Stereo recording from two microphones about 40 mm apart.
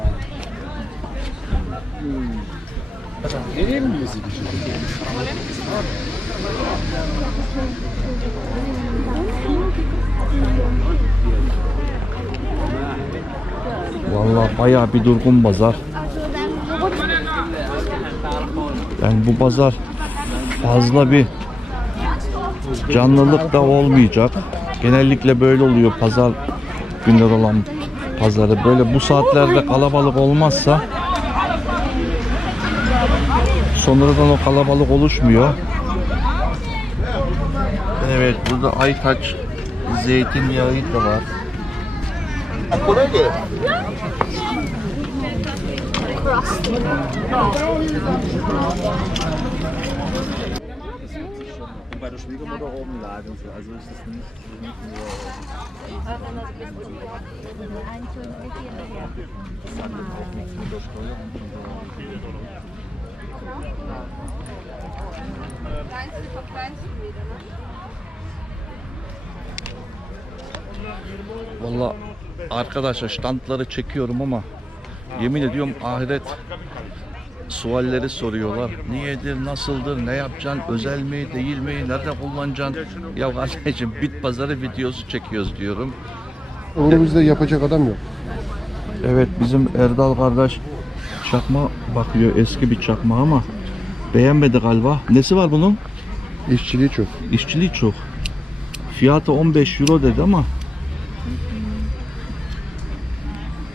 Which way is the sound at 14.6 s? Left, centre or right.
Left.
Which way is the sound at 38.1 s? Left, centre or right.
Left.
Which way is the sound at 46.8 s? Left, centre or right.
Right.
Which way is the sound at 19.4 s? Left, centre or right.
Left.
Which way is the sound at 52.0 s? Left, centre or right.
Centre.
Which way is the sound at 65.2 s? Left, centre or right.
Right.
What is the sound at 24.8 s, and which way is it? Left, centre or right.
Speech, left.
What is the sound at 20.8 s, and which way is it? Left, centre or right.
Speech, left.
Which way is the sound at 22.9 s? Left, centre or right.
Left.